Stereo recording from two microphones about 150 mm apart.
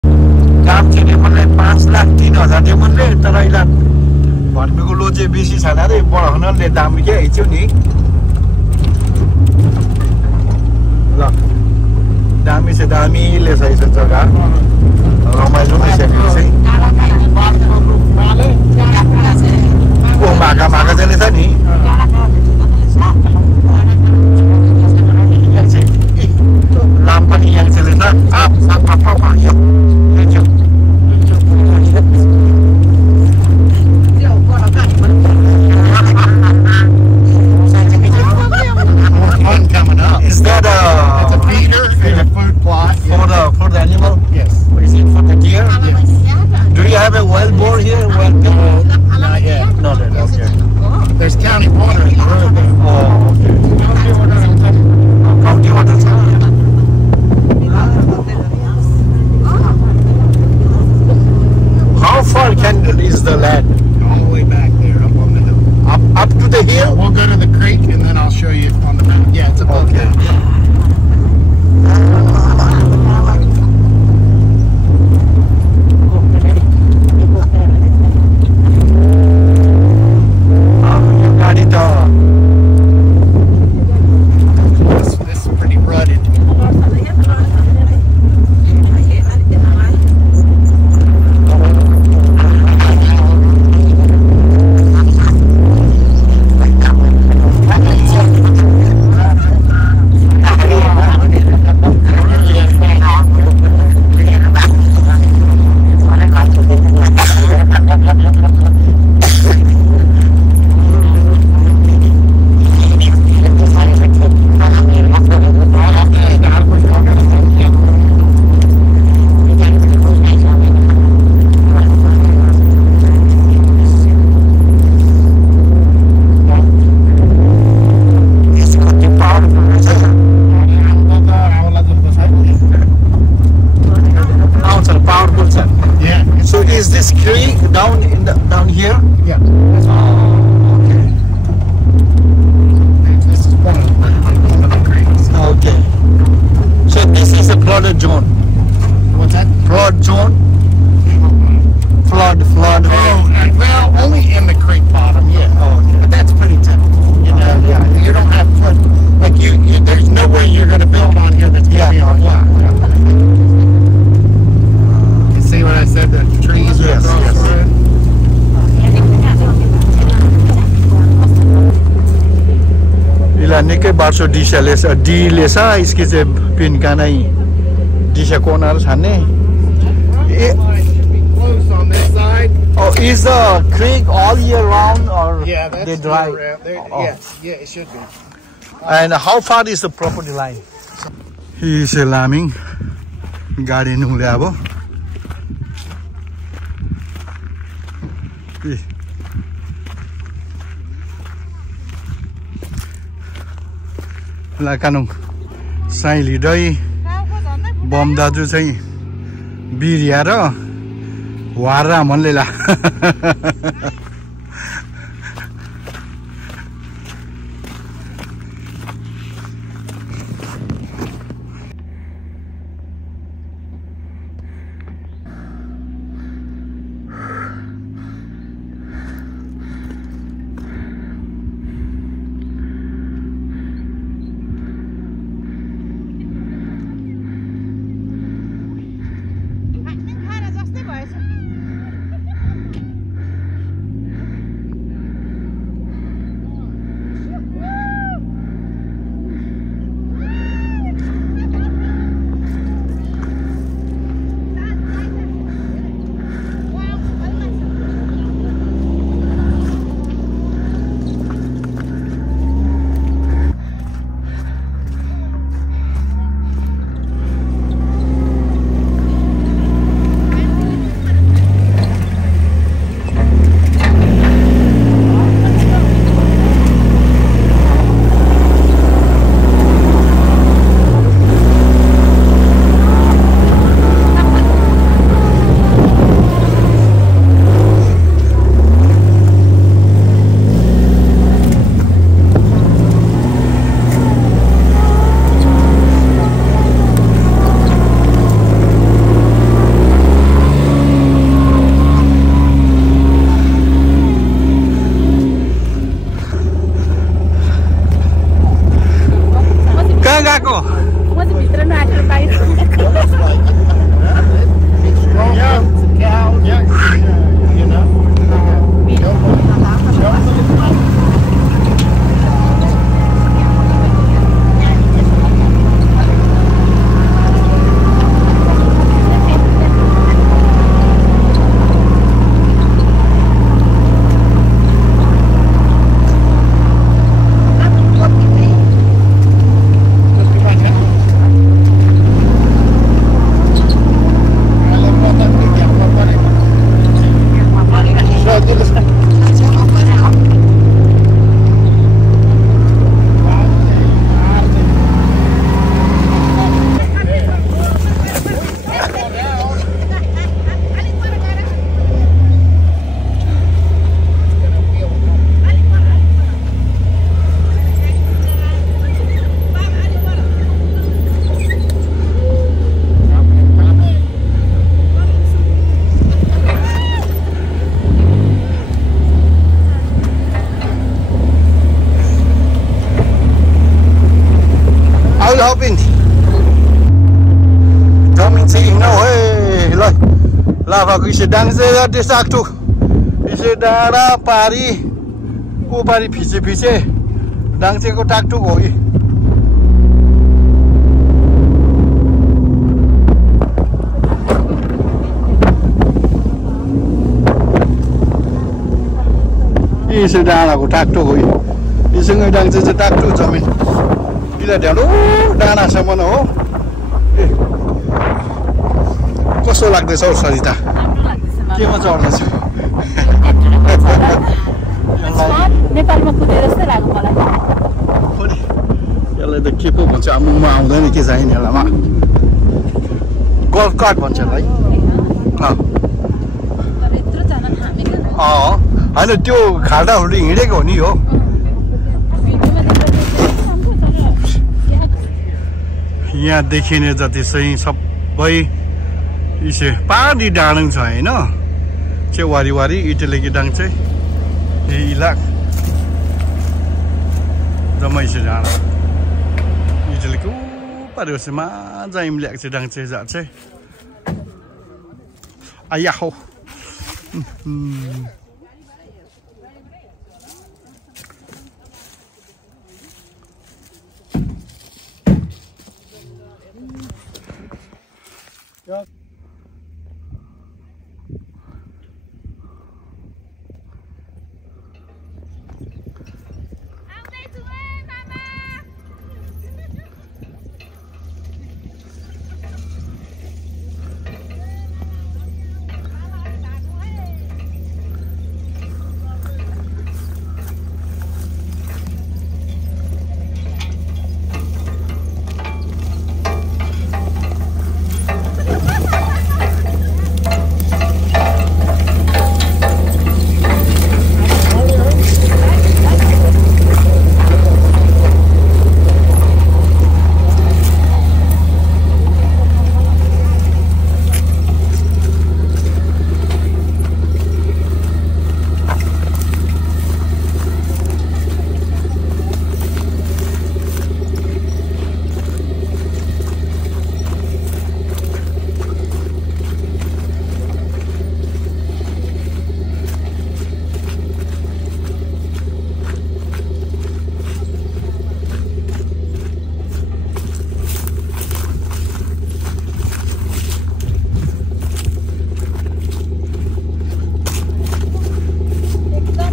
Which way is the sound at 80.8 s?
10° right (ahead or behind).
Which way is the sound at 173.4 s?
10° right (ahead or behind).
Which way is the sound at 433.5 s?
15° right (ahead or behind).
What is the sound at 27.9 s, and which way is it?
Music, 10° right (ahead or behind).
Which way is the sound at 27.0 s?
5° right (ahead or behind).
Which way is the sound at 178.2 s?
5° left (ahead or behind).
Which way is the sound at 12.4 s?
10° right (ahead or behind).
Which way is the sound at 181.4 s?
90° right.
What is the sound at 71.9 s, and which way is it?
Music, 20° right (ahead or behind).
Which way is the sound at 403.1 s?
5° right (ahead or behind).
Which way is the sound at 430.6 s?
20° right (ahead or behind).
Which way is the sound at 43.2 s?
10° right (ahead or behind).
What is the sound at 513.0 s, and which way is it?
Stir, 5° left (ahead or behind).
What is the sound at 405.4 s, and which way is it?
Wind noise, centre (ahead or behind).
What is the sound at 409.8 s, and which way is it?
Speech, 5° right (ahead or behind).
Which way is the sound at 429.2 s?
40° right (ahead or behind).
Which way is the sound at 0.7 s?
10° right (ahead or behind).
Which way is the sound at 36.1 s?
Centre (ahead or behind).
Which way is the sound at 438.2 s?
25° right (ahead or behind).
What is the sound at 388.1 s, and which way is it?
Music, 20° right (ahead or behind).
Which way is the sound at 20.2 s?
10° right (ahead or behind).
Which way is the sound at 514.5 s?
25° right (ahead or behind).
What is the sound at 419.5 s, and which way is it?
Speech, 25° right (ahead or behind).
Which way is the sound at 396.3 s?
10° right (ahead or behind).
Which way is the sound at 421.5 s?
35° right (ahead or behind).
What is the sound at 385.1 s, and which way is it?
Vehicle, 25° right (ahead or behind).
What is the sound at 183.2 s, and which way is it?
Speech, 20° right (ahead or behind).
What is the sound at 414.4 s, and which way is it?
Cattle, centre (ahead or behind).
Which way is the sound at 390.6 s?
20° right (ahead or behind).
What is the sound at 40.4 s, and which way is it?
Music, 10° right (ahead or behind).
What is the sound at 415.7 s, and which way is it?
Speech, centre (ahead or behind).